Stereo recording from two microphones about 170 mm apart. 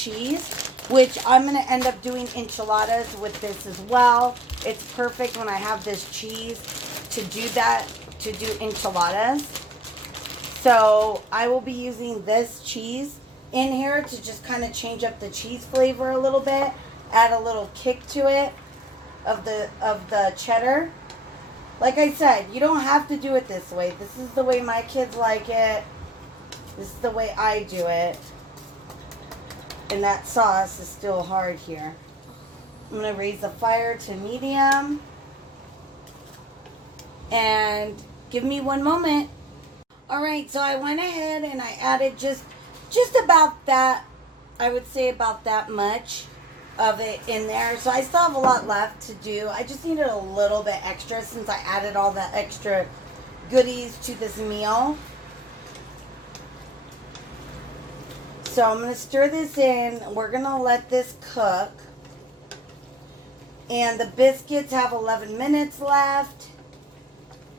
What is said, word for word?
cheese, which I'm going to end up doing enchiladas with this as well. It's perfect when I have this cheese to do that, to do enchiladas. So I will be using this cheese in here to just kind of change up the cheese flavor a little bit, add a little kick to it of the of the cheddar. Like I said, you don't have to do it this way. This is the way my kids like it. This is the way I do it. And that sauce is still hard here. I'm going to raise the fire to medium. And give me one moment. Alright, so I went ahead and I added just, just about that, I would say about that much of it in there. So I still have a lot left to do. I just needed a little bit extra since I added all the extra goodies to this meal. So I'm going to stir this in. We're going to let this cook. And the biscuits have eleven minutes left.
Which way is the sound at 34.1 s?
30° right (ahead or behind).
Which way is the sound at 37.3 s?
25° right (ahead or behind).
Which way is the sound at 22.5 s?
25° right (ahead or behind).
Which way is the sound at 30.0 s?
25° right (ahead or behind).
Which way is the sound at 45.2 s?
30° right (ahead or behind).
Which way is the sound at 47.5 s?
25° right (ahead or behind).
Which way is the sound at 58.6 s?
20° right (ahead or behind).